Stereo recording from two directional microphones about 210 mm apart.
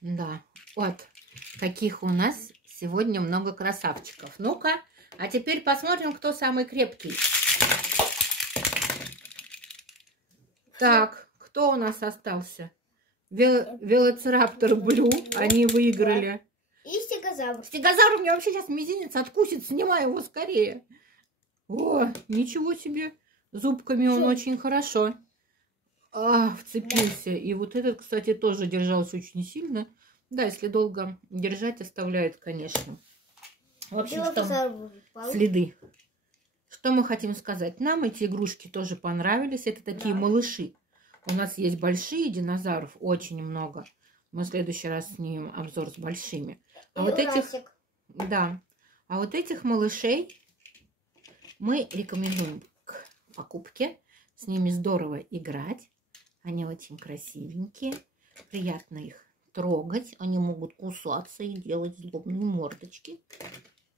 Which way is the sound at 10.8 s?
45° right (ahead or behind).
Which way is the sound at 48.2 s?
40° right (ahead or behind).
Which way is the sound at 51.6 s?
40° right (ahead or behind).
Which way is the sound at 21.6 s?
40° right (ahead or behind).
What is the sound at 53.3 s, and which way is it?
Speech, 40° right (ahead or behind).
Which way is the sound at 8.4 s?
5° left (ahead or behind).